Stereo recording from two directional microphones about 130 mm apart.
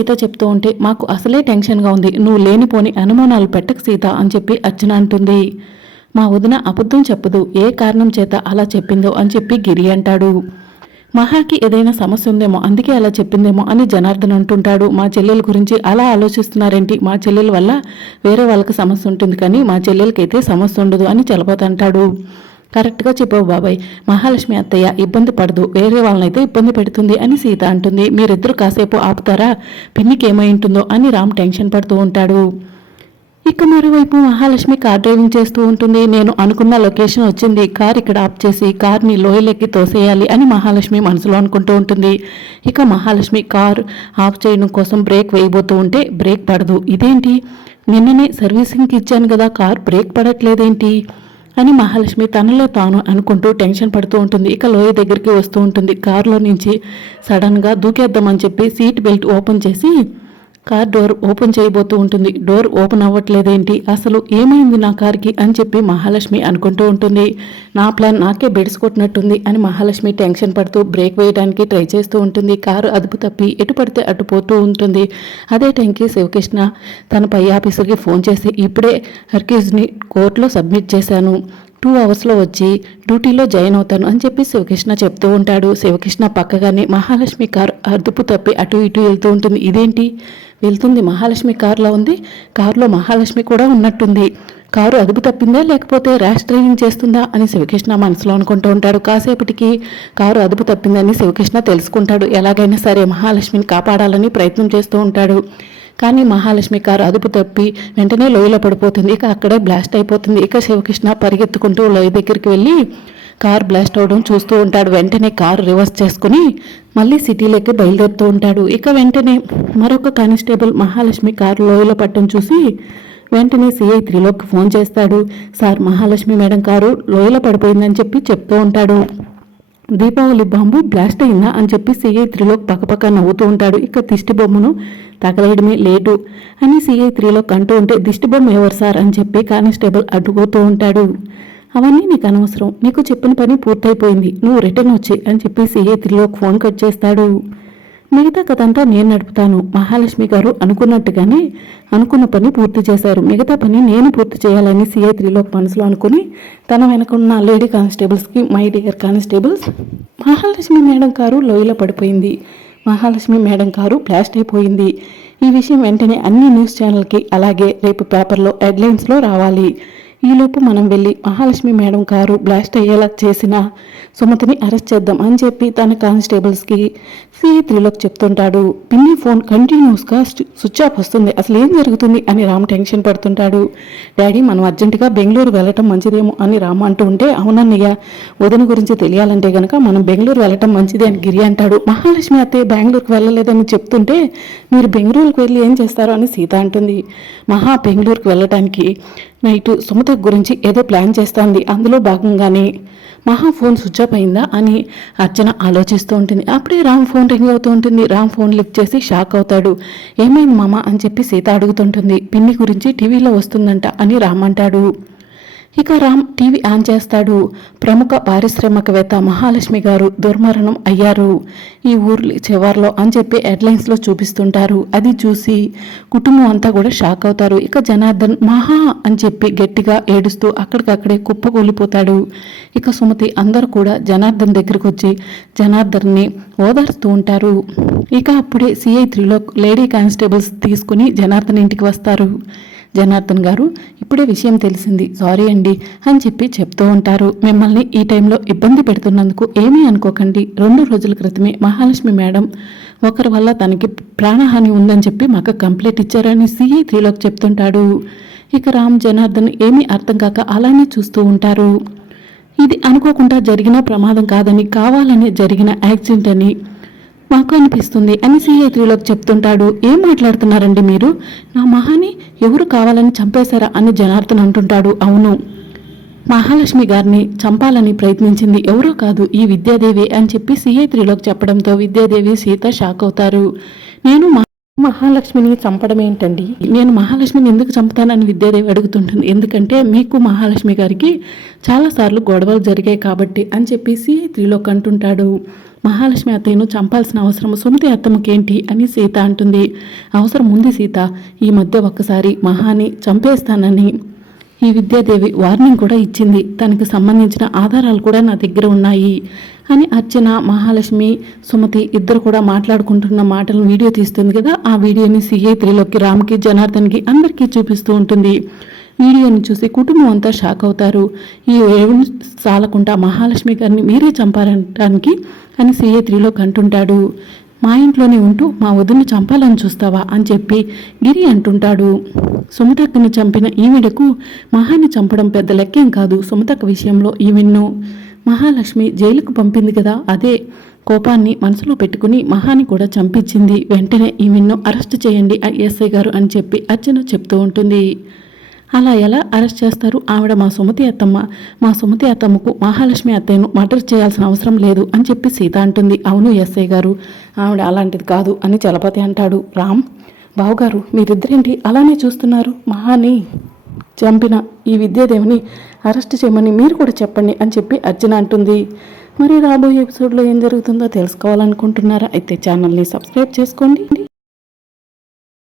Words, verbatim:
సీత చెప్తూ ఉంటే మాకు అసలే టెన్షన్గా ఉంది, నువ్వు లేనిపోని అనుమానాలు పెట్టకు సీత అని చెప్పి అర్చన అంటుంది. మా వదిన అబద్ధం చెప్పదు, ఏ కారణం చేత అలా చెప్పిందో అని చెప్పి గిరి అంటాడు. మహాకి ఏదైనా సమస్య ఉందేమో అందుకే అలా చెప్పిందేమో అని జనార్దన్ అంటుంటాడు. మా చెల్లెల గురించి అలా ఆలోచిస్తున్నారేంటి, మా చెల్లెల వల్ల వేరే వాళ్ళకి సమస్య ఉంటుంది కానీ మా చెల్లెలకైతే సమస్య ఉండదు అని చలపతి అంటాడు. కరెక్ట్గా చెప్పావు బాబాయ్, మహాలక్ష్మి అత్తయ్య ఇబ్బంది పడదు, వేరే వాళ్ళనైతే ఇబ్బంది పెడుతుంది అని సీత అంటుంది. మీరిద్దరు కాసేపు ఆపుతారా, పిన్నికి ఏమై ఉంటుందో అని రామ్ టెన్షన్ పడుతూ ఉంటాడు. ఇక మరోవైపు మహాలక్ష్మి కార్ డ్రైవింగ్ చేస్తూ ఉంటుంది. నేను అనుకున్న లొకేషన్ వచ్చింది, కార్ ఇక్కడ ఆఫ్ చేసి కార్ని లోయలెక్కి తోసేయాలి అని మహాలక్ష్మి మనసులో అనుకుంటూ ఉంటుంది. ఇక మహాలక్ష్మి కార్ ఆఫ్ చేయడం కోసం బ్రేక్ వేయబోతూ ఉంటే బ్రేక్ పడదు. ఇదేంటి, నిన్ననే సర్వీసింగ్కి ఇచ్చాను కదా, కార్ బ్రేక్ పడట్లేదేంటి అని మహాలక్ష్మి తనలో తాను అనుకుంటూ టెన్షన్ పడుతూ ఉంటుంది. ఇక లోయ దగ్గరికి వస్తూ ఉంటుంది. కారులో నుంచి సడన్గా దూకేద్దామని చెప్పి సీట్ బెల్ట్ ఓపెన్ చేసి కార్ డోర్ ఓపెన్ చేయబోతూ ఉంటుంది. డోర్ ఓపెన్ అవ్వట్లేదేంటి, అసలు ఏమైంది నా కార్కి అని చెప్పి మహాలక్ష్మి అనుకుంటూ ఉంటుంది. నా ప్లాన్ నాకే బెడిసి కొట్టినట్టుంది అని మహాలక్ష్మి టెన్షన్ పడుతూ బ్రేక్ వేయడానికి ట్రై చేస్తూ ఉంటుంది. కారు అదుపు తప్పి ఎటు పడితే అటు పోతూ ఉంటుంది. అదే టైంకి శివకృష్ణ తన పై ఆఫీసర్కి ఫోన్ చేసి ఇప్పుడే హర్క్యూజ్ని కోర్టులో సబ్మిట్ చేశాను, టూ అవర్స్లో వచ్చి డ్యూటీలో జాయిన్ అవుతాను అని చెప్పి శివకృష్ణ చెప్తూ ఉంటాడు. శివకృష్ణ పక్కగానే మహాలక్ష్మి కారు అదుపు తప్పి అటు ఇటు వెళ్తూ ఉంటుంది. ఇదేంటి వెళ్తుంది, మహాలక్ష్మి కారులో ఉంది, కారులో మహాలక్ష్మి కూడా ఉన్నట్టుంది, కారు అదుపు తప్పిందా లేకపోతే ర్యాష్ డ్రైవింగ్ చేస్తుందా అని శివకృష్ణ మనసులో అనుకుంటూ ఉంటాడు. కాసేపటికి కారు అదుపు తప్పిందని శివకృష్ణ తెలుసుకుంటాడు. ఎలాగైనా సరే మహాలక్ష్మిని కాపాడాలని ప్రయత్నం చేస్తూ ఉంటాడు. కానీ మహాలక్ష్మి కారు అదుపు తప్పి వెంటనే లోయలో పడిపోతుంది. ఇక అక్కడే బ్లాస్ట్ అయిపోతుంది. ఇక శివకృష్ణ పరిగెత్తుకుంటూ లోయ దగ్గరికి వెళ్ళి కార్ బ్లాస్ట్ అవడం చూస్తూ ఉంటాడు. వెంటనే కారు రివర్స్ చేసుకుని మళ్ళీ సిటీలోకి బయలుదేరుతూ ఉంటాడు. ఇక వెంటనే మరొక కానిస్టేబుల్ మహాలక్ష్మి కారు లోయలో పట్టడం చూసి వెంటనే సిఐ త్రిలోక్కి ఫోన్ చేస్తాడు. సార్, మహాలక్ష్మి మేడం కారు లోయలో పడిపోయిందని చెప్పి చెప్తూ ఉంటాడు. దీపావళి బాంబు బ్లాస్ట్ అయిందా అని చెప్పి సిఐ త్రిలోక్ పక్కపక్క నవ్వుతూ ఉంటాడు. ఇక దిష్టి బొమ్మను తగలేయడమే లేటు అని సిఐ త్రిలోక్ అంటూ ఉంటే దిష్టి బొమ్మ ఎవరు సార్ అని చెప్పి కానిస్టేబుల్ అడ్డుకోతూ ఉంటాడు. అవన్నీ నీకు అనవసరం, నీకు చెప్పిన పని పూర్తయిపోయింది, నువ్వు రిటర్న్ వచ్చి అని చెప్పి సిఐ త్రిలోక్ ఫోన్ కట్ చేస్తాడు. మిగతా కథంతా నేను నడుపుతాను, మహాలక్ష్మి గారు అనుకున్నట్టుగానే అనుకున్న పని పూర్తి చేశారు, మిగతా పని నేను పూర్తి చేయాలని సిఐ త్రిలోక్ మనసులో అనుకుని తన వెనకున్న lady కానిస్టేబుల్స్కి my dear constables, Mahalakshmi madam car లోయలో పడిపోయింది, మహాలక్ష్మి మేడం కారు బ్లాస్ట్ అయిపోయింది, ఈ విషయం వెంటనే అన్ని న్యూస్ ఛానల్కి అలాగే రేపు పేపర్లో హెడ్లైన్స్లో రావాలి, ఈలోపు మనం వెళ్ళి మహాలక్ష్మి మేడం కారు బ్లాస్ట్ అయ్యేలా చేసిన సుమతిని అరెస్ట్ చేద్దాం అని చెప్పి తన కానిస్టేబుల్స్కి సిఐ త్రిలోక్ చెప్తుంటాడు. పిన్ని ఫోన్ కంటిన్యూస్గా స్విచ్ ఆఫ్ వస్తుంది, అసలు ఏం జరుగుతుంది అని రామ్ టెన్షన్ పడుతుంటాడు. డాడీ, మనం అర్జెంటుగా బెంగళూరు వెళ్ళటం మంచిదేమో అని రామ్ అంటూ ఉంటే, అవునన్నయ్య, వదిన గురించి తెలియాలంటే కనుక మనం బెంగళూరు వెళ్ళటం మంచిదే అని గిరి అంటాడు. మహాలక్ష్మి అత్తయ్య బెంగళూరుకు వెళ్ళలేదని చెప్తుంటే మీరు బెంగళూరుకు వెళ్ళి ఏం చేస్తారో అని సీత అంటుంది. మహా బెంగళూరుకు వెళ్ళటానికి నైట్ సుమతి గురించి ఏదో ప్లాన్ చేస్తోంది, అందులో భాగంగానే మహా ఫోన్ స్విచ్ ఆఫ్ అయిందా అని అర్చన ఆలోచిస్తూ ఉంటుంది. అప్పుడే రామ్ ఫోన్ రింగ్ అవుతూ ఉంటుంది. రామ్ ఫోన్ లిఫ్ట్ చేసి షాక్ అవుతాడు. ఏమైంది మామ అని చెప్పి సీత అడుగుతుంటుంది. పిన్ని గురించి టీవీలో వస్తుందంట అని రామ్ అంటాడు. ఇక రామ్ టీవీ ఆన్ చేస్తాడు. ప్రముఖ పారిశ్రామికవేత్త మహాలక్ష్మి గారు దుర్మరణం అయ్యారు ఈ ఊర్లో చివర్లో అని చెప్పి హెడ్లైన్స్లో చూపిస్తుంటారు. అది చూసి కుటుంబం అంతా కూడా షాక్ అవుతారు. ఇక జనార్దన్ మహా అని చెప్పి గట్టిగా ఏడుస్తూ అక్కడికక్కడే కుప్పకూలిపోతాడు. ఇక సుమతి అందరూ కూడా జనార్దన్ దగ్గరికి వచ్చి జనార్దన్ని ఓదార్స్తూ ఉంటారు. ఇక అప్పుడే సిఐ త్రీలో లేడీ కానిస్టేబుల్స్ తీసుకుని జనార్దన్ ఇంటికి వస్తారు. జనార్దన్ గారు ఇప్పుడే విషయం తెలిసింది, సారీ అండి అని చెప్పి చెప్తూ ఉంటారు. మిమ్మల్ని ఈ టైంలో ఇబ్బంది పెడుతున్నందుకు ఏమీ అనుకోకండి. రెండు రోజుల క్రితమే మహాలక్ష్మి మేడం ఒకరి వల్ల తనకి ప్రాణహాని ఉందని చెప్పి మాకు కంప్లైంట్ ఇచ్చారని సిఐ త్రీలోకి చెప్తుంటాడు. ఇక రామ్ జనార్దన్ ఏమీ అర్థం కాక అలానే చూస్తూ ఉంటారు. ఇది అనుకోకుండా జరిగిన ప్రమాదం కాదని, కావాలని జరిగిన యాక్సిడెంట్ అని మాకు అనిపిస్తుంది అని సిఐ త్రీలోకి చెప్తుంటాడు. ఏం మాట్లాడుతున్నారండి మీరు? నా మహాని ఎవరు కావాలని చంపేశారా అని జనార్దన్ అంటుంటాడు. అవును, మహాలక్ష్మి గారిని చంపాలని ప్రయత్నించింది ఎవరో కాదు, ఈ విద్యాదేవి అని చెప్పి సిఐ త్రీలోకి చెప్పడంతో విద్యాదేవి సీత షాక్ అవుతారు. నేను మహాలక్ష్మిని చంపడం ఏంటండి? నేను మహాలక్ష్మిని ఎందుకు చంపుతానని విద్యాదేవి అడుగుతుంటుంది. ఎందుకంటే మీకు మహాలక్ష్మి గారికి చాలాసార్లు గొడవలు జరిగాయి కాబట్టి అని చెప్పి సిఐ త్రీలోకి అంటుంటాడు. మహాలక్ష్మి అత్తయ్యను చంపాల్సిన అవసరం సుమతి అత్తమ్మకేంటి అని సీత అంటుంది. అవసరం ఉంది సీత, ఈ మధ్య ఒక్కసారి మహాని చంపేస్తానని ఈ విద్యాదేవి వార్నింగ్ కూడా ఇచ్చింది. తనకు సంబంధించిన ఆధారాలు కూడా నా దగ్గర ఉన్నాయి అని అర్చన, మహాలక్ష్మి, సుమతి ఇద్దరు కూడా మాట్లాడుకుంటున్న మాటలను వీడియో తీస్తుంది కదా. ఆ వీడియోని సిఐ త్రీలోకి రామ్కి, జనార్దన్కి అందరికీ చూపిస్తూ ఉంటుంది. వీడియోని చూసి కుటుంబం అంతా షాక్ అవుతారు. ఈ ఎవిడెన్స్ సాలకుండా మహాలక్ష్మి గారిని మీరే చంపారనడానికి అని సిఐ త్రీలోకి అంటుంటాడు. మా ఇంట్లోనే ఉంటూ మా వదిన్ని చంపాలని చూస్తావా అని చెప్పి గిరి అంటుంటాడు. సుమతక్కని చంపిన ఈవిడకు మహాని చంపడం పెద్ద లెక్కేం కాదు. సుమతక్క విషయంలో ఈవిన్ను మహాలక్ష్మి జైలుకు పంపింది కదా, అదే కోపాన్ని మనసులో పెట్టుకుని మహాని కూడా చంపించింది. వెంటనే ఈవిన్ను అరెస్ట్ చేయండి ఎస్ఐ గారు అని చెప్పి అర్చన చెప్తూ ఉంటుంది. అలా ఎలా అరెస్ట్ చేస్తారు? ఆవిడ మా సుమతి అత్తమ్మ, మా సుమతి అత్తమ్మకు మహాలక్ష్మి అత్తయ్యను మర్డర్ చేయాల్సిన అవసరం లేదు అని చెప్పి సీత అంటుంది. అవును ఎస్ఐ గారు, ఆవిడ అలాంటిది కాదు అని చలపతి అంటాడు. రామ్ బావుగారు మీరిద్దరేంటి అలానే చూస్తున్నారు? మహాని చంపిన ఈ విద్యాదేవిని అరెస్ట్ చేయమని మీరు కూడా చెప్పండి అని చెప్పి అర్చన అంటుంది. మరి రాబోయే ఎపిసోడ్లో ఏం జరుగుతుందో తెలుసుకోవాలనుకుంటున్నారా? అయితే ఛానల్ని సబ్స్క్రైబ్ చేసుకోండి.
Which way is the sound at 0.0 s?
30° right (ahead or behind).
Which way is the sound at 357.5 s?
5° right (ahead or behind).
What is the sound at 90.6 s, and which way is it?
A woman's voice, 30° right (ahead or behind).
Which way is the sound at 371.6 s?
40° right (ahead or behind).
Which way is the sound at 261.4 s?
45° right (ahead or behind).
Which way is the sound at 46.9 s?
45° right (ahead or behind).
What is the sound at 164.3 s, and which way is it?
Speech, 25° right (ahead or behind).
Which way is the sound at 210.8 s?
30° right (ahead or behind).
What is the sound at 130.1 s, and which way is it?
A woman's voice, 35° right (ahead or behind).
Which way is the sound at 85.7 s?
40° right (ahead or behind).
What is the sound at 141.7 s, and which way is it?
Speech, 35° right (ahead or behind).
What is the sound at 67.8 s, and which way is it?
Speech, 35° right (ahead or behind).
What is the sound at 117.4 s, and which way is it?
Speech, 25° right (ahead or behind).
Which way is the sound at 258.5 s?
35° right (ahead or behind).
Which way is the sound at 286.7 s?
40° right (ahead or behind).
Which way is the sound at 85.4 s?
55° right (ahead or behind).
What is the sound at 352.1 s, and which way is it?
Speech, 40° right (ahead or behind).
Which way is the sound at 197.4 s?
40° right (ahead or behind).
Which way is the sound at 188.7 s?
30° right (ahead or behind).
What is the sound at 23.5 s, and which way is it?
A woman's voice, 40° right (ahead or behind).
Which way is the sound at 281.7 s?
40° right (ahead or behind).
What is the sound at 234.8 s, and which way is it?
A woman's voice, 35° right (ahead or behind).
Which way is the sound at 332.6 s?
45° right (ahead or behind).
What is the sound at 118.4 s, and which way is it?
A woman's voice, 40° right (ahead or behind).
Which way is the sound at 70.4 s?
25° right (ahead or behind).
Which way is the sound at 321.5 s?
40° right (ahead or behind).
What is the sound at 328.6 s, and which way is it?
A woman's voice, 35° right (ahead or behind).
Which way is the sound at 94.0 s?
55° right (ahead or behind).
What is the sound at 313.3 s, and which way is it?
Speech, 35° right (ahead or behind).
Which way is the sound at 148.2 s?
40° right (ahead or behind).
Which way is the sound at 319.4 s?
25° right (ahead or behind).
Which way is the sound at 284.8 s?
20° right (ahead or behind).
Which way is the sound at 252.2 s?
40° right (ahead or behind).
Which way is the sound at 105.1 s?
50° right (ahead or behind).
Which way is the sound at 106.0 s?
35° right (ahead or behind).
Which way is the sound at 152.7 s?
35° right (ahead or behind).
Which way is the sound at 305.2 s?
40° right (ahead or behind).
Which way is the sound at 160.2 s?
35° right (ahead or behind).